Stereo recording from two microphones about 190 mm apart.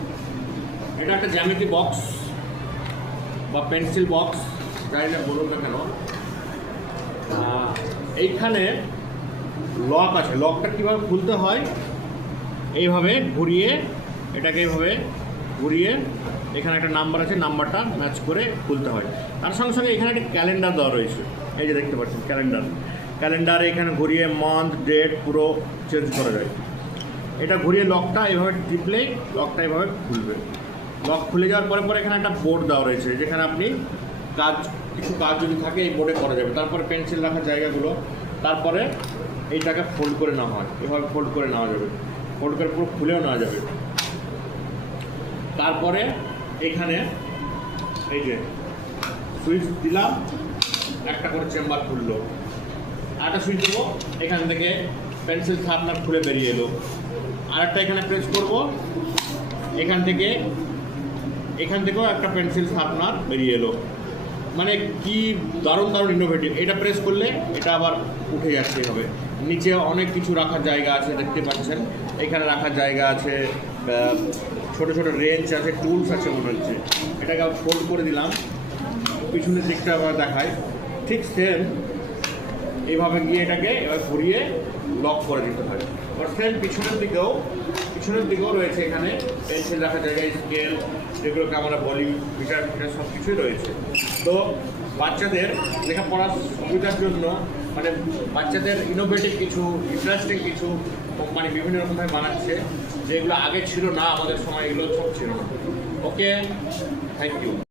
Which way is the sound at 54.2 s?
25° left (ahead or behind).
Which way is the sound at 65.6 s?
25° left (ahead or behind).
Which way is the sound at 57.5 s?
25° left (ahead or behind).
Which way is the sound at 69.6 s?
25° left (ahead or behind).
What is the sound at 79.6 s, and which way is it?
A man's voice, 15° left (ahead or behind).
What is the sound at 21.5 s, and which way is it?
A man's voice, 20° left (ahead or behind).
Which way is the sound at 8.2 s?
20° left (ahead or behind).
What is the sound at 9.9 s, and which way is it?
A man's voice, 15° left (ahead or behind).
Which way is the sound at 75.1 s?
15° left (ahead or behind).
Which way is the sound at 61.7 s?
30° left (ahead or behind).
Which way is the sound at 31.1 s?
20° left (ahead or behind).